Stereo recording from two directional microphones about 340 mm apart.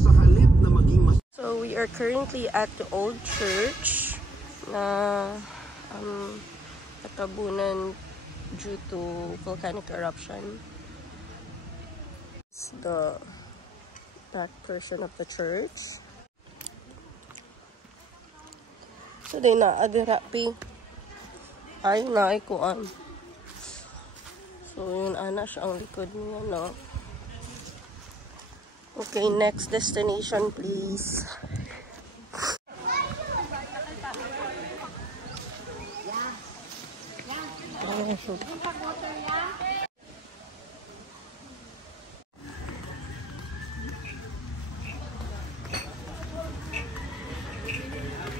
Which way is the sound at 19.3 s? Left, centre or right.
Right.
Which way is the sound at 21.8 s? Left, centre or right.
Centre.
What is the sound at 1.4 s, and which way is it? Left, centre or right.
Speech, centre.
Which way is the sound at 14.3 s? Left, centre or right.
Centre.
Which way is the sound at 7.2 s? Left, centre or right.
Centre.